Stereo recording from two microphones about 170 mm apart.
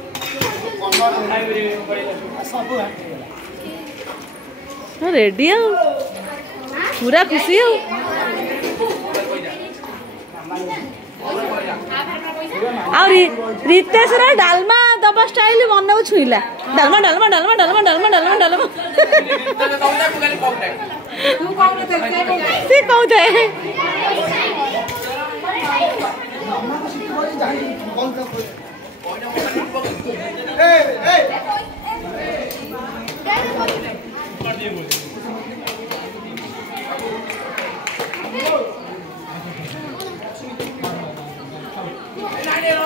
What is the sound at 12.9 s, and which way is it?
A woman's voice, 10° right (ahead or behind).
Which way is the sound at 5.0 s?
5° right (ahead or behind).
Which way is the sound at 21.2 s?
Centre (ahead or behind).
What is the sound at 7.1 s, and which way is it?
Speech, centre (ahead or behind).